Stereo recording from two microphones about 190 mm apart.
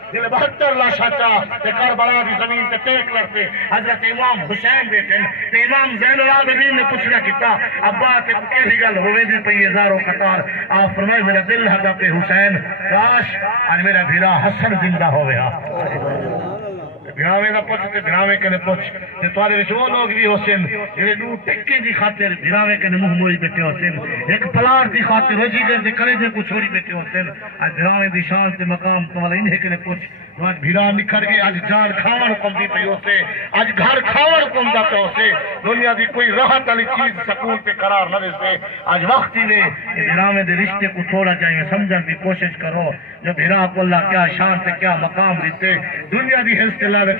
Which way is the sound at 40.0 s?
60° left (ahead or behind).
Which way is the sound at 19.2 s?
35° left (ahead or behind).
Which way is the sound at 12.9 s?
50° left (ahead or behind).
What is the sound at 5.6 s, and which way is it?
A man's voice, 60° left (ahead or behind).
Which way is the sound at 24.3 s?
45° left (ahead or behind).